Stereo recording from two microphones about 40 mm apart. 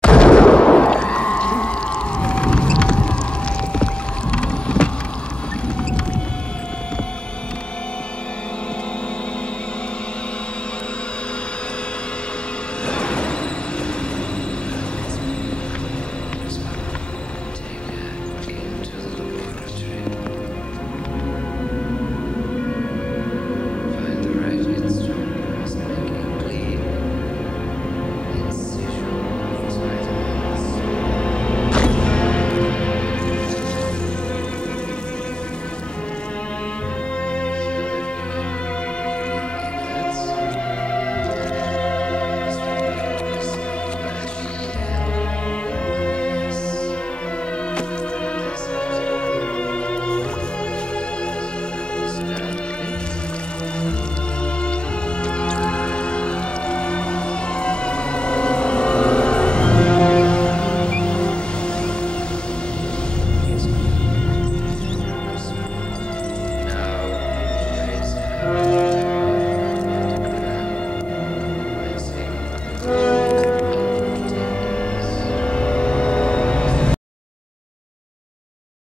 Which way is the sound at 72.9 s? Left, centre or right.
Left.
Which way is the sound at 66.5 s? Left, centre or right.
Left.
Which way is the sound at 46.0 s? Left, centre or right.
Left.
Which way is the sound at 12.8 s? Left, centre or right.
Left.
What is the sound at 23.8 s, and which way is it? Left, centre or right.
Music, left.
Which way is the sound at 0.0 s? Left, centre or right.
Left.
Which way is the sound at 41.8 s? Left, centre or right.
Left.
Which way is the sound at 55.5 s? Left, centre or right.
Left.